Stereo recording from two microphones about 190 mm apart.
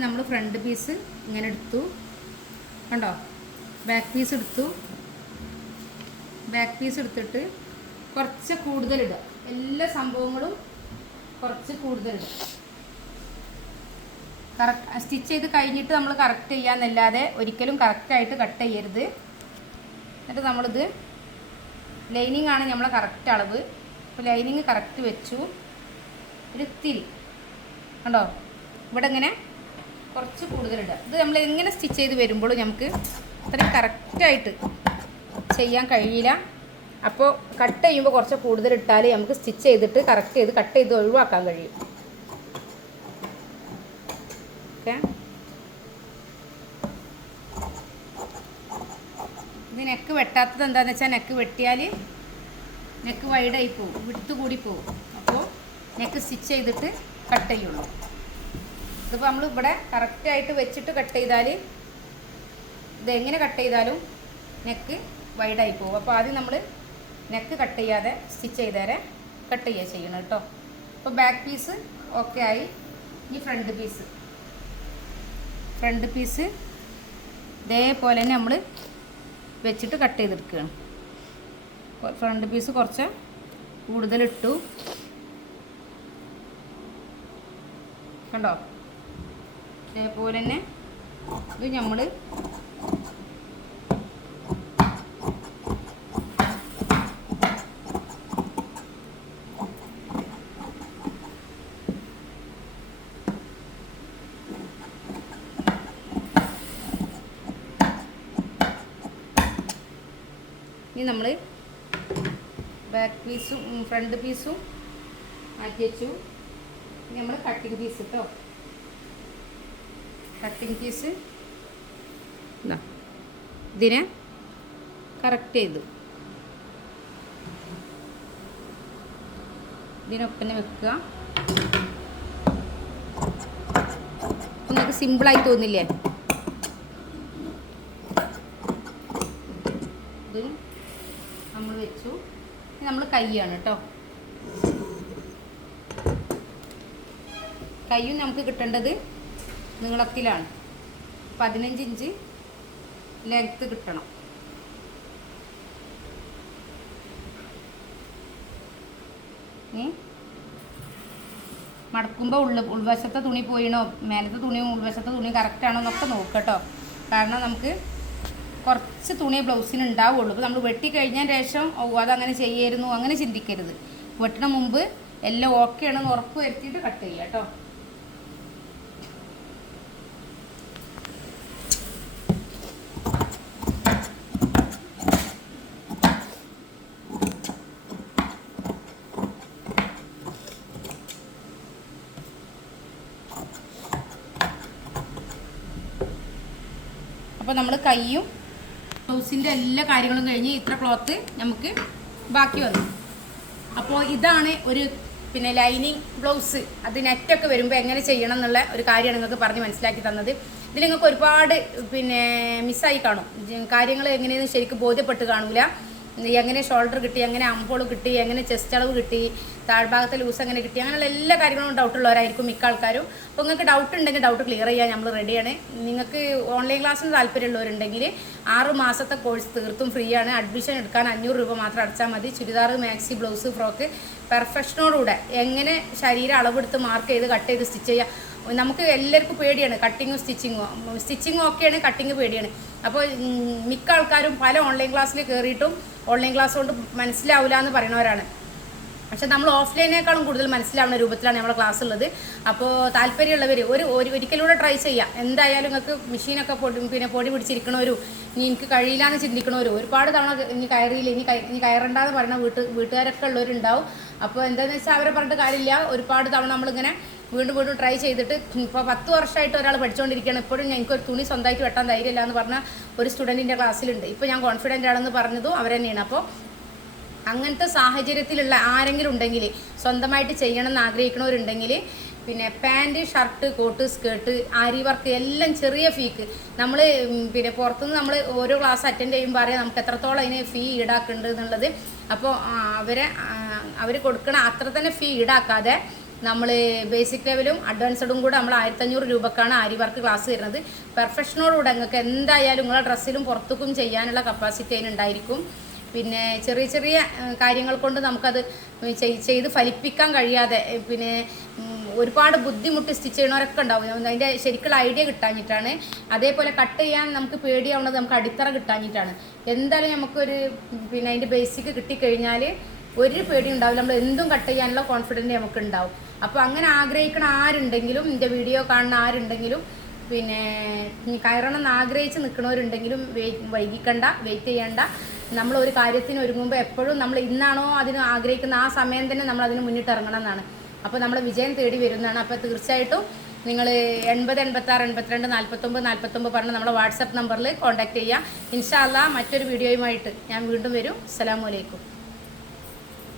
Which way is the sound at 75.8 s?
65° right (ahead or behind).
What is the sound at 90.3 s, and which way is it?
Speech, 45° right (ahead or behind).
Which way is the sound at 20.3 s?
55° right (ahead or behind).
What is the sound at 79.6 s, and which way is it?
A woman's voice, 60° right (ahead or behind).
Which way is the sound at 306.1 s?
15° right (ahead or behind).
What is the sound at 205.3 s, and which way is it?
A woman's voice, 5° right (ahead or behind).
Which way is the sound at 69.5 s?
65° right (ahead or behind).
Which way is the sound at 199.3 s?
60° right (ahead or behind).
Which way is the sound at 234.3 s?
10° right (ahead or behind).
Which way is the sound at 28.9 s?
55° right (ahead or behind).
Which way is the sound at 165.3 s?
45° right (ahead or behind).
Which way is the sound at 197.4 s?
45° right (ahead or behind).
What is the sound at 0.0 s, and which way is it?
A woman's voice, 65° right (ahead or behind).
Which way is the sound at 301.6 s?
15° right (ahead or behind).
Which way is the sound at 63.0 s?
60° right (ahead or behind).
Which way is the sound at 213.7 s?
15° right (ahead or behind).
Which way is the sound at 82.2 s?
60° right (ahead or behind).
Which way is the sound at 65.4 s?
60° right (ahead or behind).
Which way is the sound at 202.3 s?
55° right (ahead or behind).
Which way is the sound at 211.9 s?
10° right (ahead or behind).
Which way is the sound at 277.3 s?
15° right (ahead or behind).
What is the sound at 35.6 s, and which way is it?
A woman's voice, 55° right (ahead or behind).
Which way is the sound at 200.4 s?
5° right (ahead or behind).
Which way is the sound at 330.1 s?
15° right (ahead or behind).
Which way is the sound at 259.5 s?
20° right (ahead or behind).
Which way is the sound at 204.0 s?
55° right (ahead or behind).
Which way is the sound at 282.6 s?
15° right (ahead or behind).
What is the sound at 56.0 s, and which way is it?
A woman's voice, 65° right (ahead or behind).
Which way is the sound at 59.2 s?
55° right (ahead or behind).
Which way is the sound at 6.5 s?
70° right (ahead or behind).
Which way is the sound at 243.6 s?
10° right (ahead or behind).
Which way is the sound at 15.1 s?
70° right (ahead or behind).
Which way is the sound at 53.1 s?
60° right (ahead or behind).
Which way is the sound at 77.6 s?
65° right (ahead or behind).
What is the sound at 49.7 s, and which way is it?
A woman's voice, 55° right (ahead or behind).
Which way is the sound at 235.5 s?
15° right (ahead or behind).